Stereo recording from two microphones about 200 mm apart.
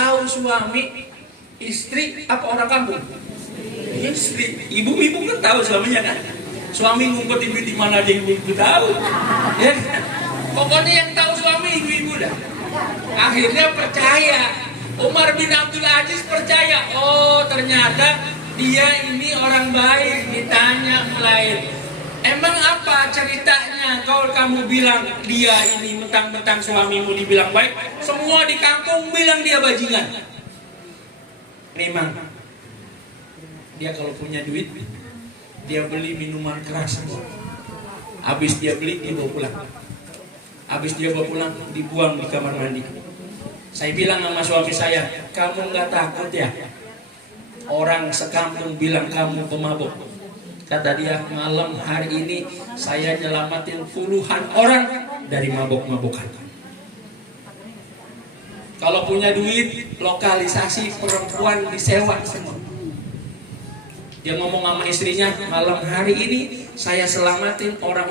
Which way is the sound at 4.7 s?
55° right (ahead or behind).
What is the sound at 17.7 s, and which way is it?
Speech, 55° right (ahead or behind).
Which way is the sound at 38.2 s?
55° right (ahead or behind).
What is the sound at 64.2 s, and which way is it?
Speech, 55° right (ahead or behind).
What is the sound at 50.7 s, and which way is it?
Speech, 60° right (ahead or behind).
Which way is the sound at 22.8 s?
55° right (ahead or behind).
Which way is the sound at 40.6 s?
60° right (ahead or behind).